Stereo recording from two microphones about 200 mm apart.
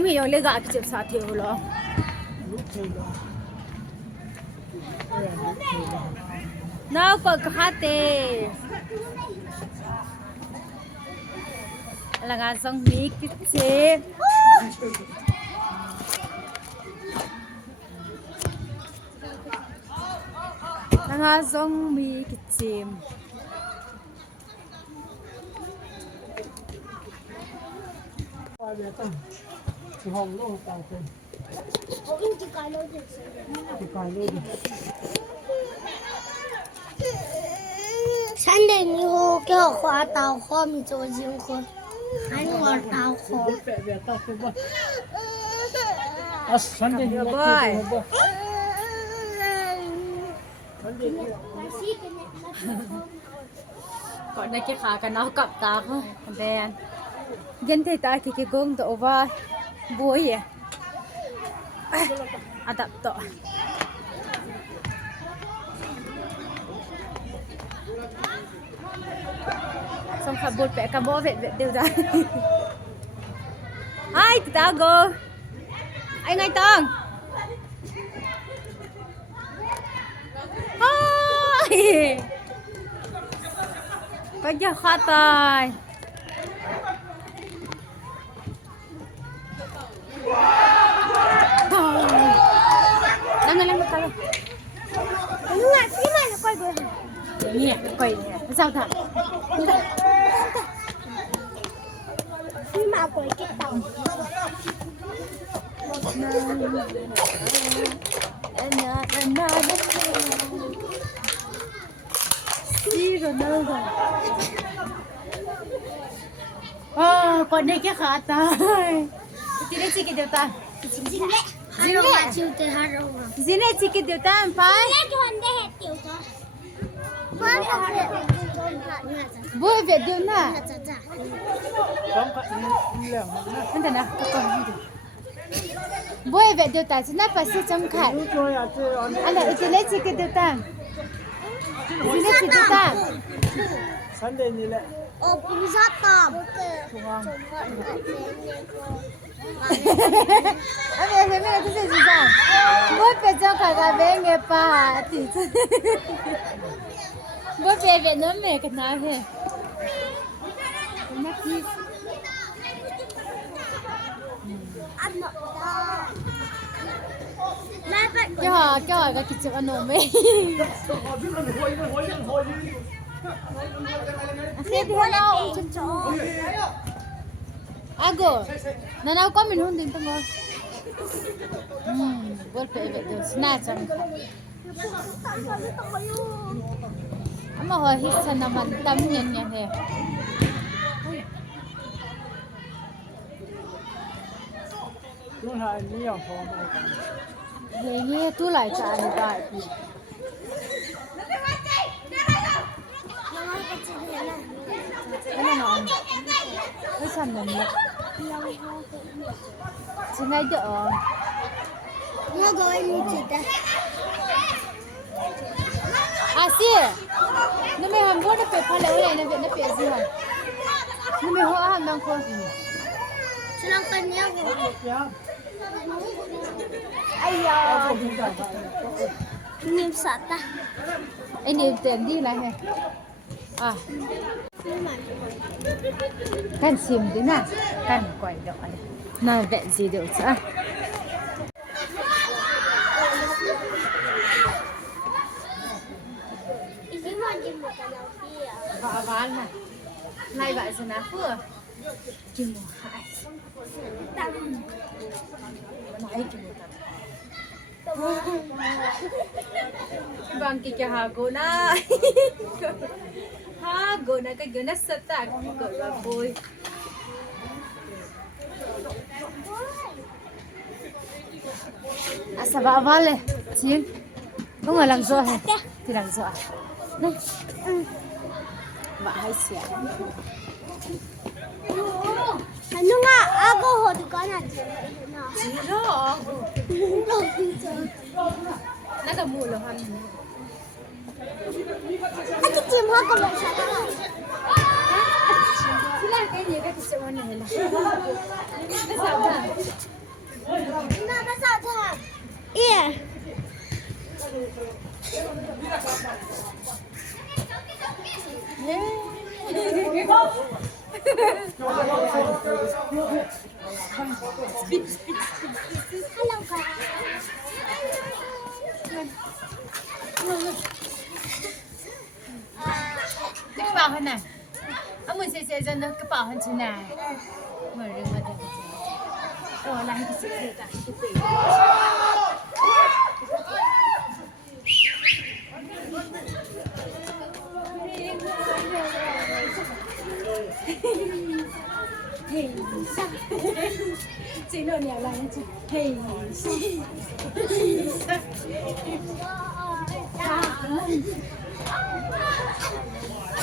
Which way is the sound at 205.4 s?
30° left (ahead or behind).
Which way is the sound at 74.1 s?
10° right (ahead or behind).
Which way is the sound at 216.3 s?
25° right (ahead or behind).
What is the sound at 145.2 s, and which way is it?
A child's voice, 55° right (ahead or behind).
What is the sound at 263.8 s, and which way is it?
Speech, 15° right (ahead or behind).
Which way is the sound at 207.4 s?
25° left (ahead or behind).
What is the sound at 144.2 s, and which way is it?
Speech, 10° left (ahead or behind).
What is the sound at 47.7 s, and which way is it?
Speech, 30° left (ahead or behind).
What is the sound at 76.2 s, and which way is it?
Speech, 5° right (ahead or behind).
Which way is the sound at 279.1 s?
25° right (ahead or behind).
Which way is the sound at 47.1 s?
10° right (ahead or behind).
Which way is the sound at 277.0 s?
25° right (ahead or behind).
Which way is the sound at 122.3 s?
60° right (ahead or behind).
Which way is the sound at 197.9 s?
15° right (ahead or behind).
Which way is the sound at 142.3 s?
55° right (ahead or behind).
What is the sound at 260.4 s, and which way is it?
Speech, 10° right (ahead or behind).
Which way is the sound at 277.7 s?
15° left (ahead or behind).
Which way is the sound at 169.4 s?
20° right (ahead or behind).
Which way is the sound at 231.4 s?
20° right (ahead or behind).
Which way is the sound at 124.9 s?
25° left (ahead or behind).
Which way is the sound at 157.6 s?
20° right (ahead or behind).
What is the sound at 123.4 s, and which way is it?
A woman's voice, 10° right (ahead or behind).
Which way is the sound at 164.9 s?
10° right (ahead or behind).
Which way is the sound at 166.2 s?
55° left (ahead or behind).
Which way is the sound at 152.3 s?
60° left (ahead or behind).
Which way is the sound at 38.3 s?
35° right (ahead or behind).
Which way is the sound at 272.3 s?
15° right (ahead or behind).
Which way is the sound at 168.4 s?
20° right (ahead or behind).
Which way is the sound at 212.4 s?
40° right (ahead or behind).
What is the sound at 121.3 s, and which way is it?
A child's voice, 35° right (ahead or behind).